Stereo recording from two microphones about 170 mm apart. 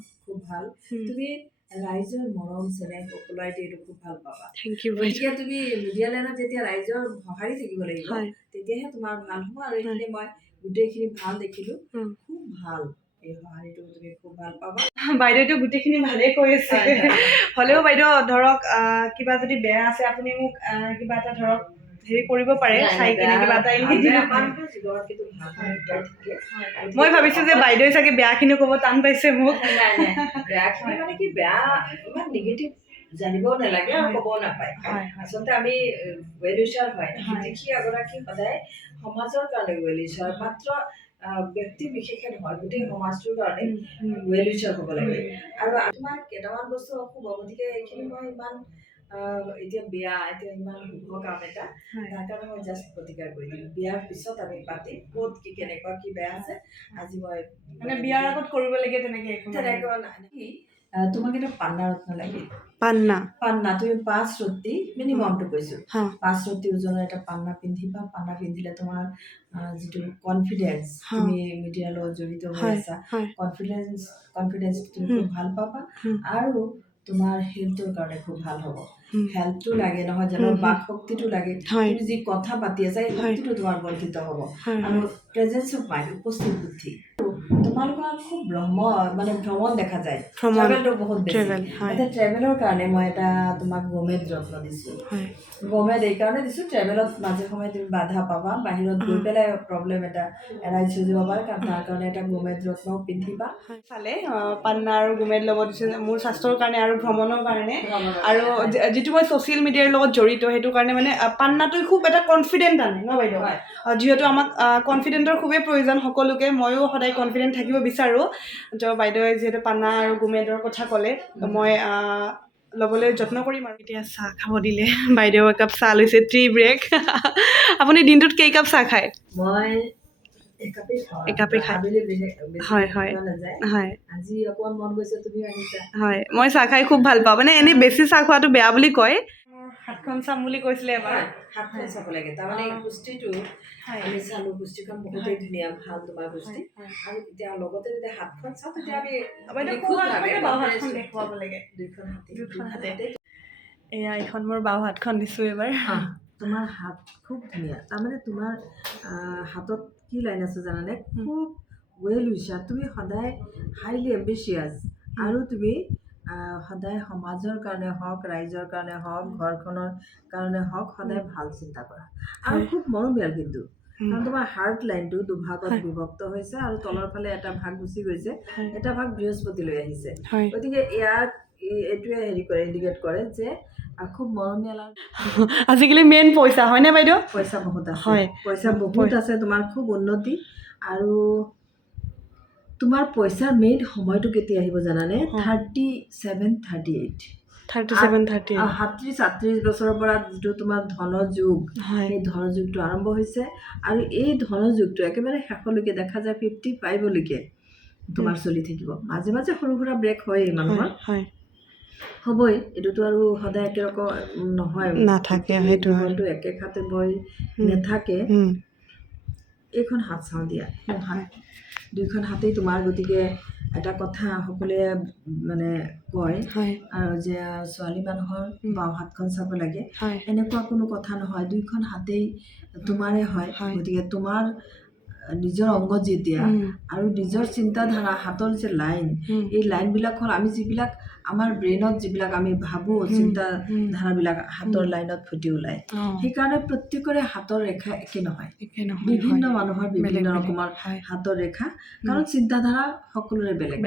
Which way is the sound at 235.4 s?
Centre (ahead or behind).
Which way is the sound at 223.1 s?
10° left (ahead or behind).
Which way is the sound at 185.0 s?
35° right (ahead or behind).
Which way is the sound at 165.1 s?
Centre (ahead or behind).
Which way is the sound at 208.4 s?
Centre (ahead or behind).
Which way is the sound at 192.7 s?
Centre (ahead or behind).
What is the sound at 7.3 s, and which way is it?
Speech, 5° left (ahead or behind).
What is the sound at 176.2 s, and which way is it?
Speech, 5° right (ahead or behind).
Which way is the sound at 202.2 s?
Centre (ahead or behind).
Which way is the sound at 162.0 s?
10° right (ahead or behind).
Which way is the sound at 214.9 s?
40° right (ahead or behind).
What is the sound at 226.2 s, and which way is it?
Speech, 15° left (ahead or behind).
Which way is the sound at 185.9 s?
25° right (ahead or behind).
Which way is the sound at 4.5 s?
5° left (ahead or behind).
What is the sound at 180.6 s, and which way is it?
Speech, 5° right (ahead or behind).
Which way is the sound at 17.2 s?
5° left (ahead or behind).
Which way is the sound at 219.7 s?
5° right (ahead or behind).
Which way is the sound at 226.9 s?
Centre (ahead or behind).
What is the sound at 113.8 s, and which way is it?
Speech, 5° left (ahead or behind).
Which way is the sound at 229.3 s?
5° left (ahead or behind).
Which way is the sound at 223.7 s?
Centre (ahead or behind).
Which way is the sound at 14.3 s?
5° left (ahead or behind).